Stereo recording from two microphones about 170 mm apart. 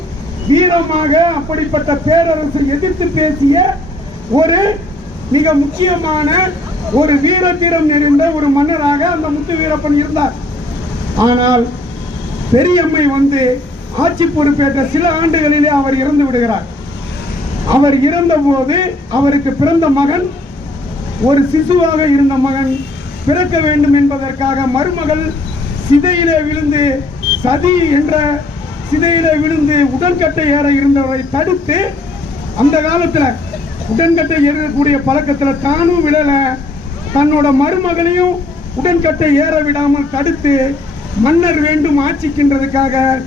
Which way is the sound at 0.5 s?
30° right (ahead or behind).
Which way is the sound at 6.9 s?
25° right (ahead or behind).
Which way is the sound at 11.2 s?
25° right (ahead or behind).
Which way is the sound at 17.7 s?
25° right (ahead or behind).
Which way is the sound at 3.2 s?
30° right (ahead or behind).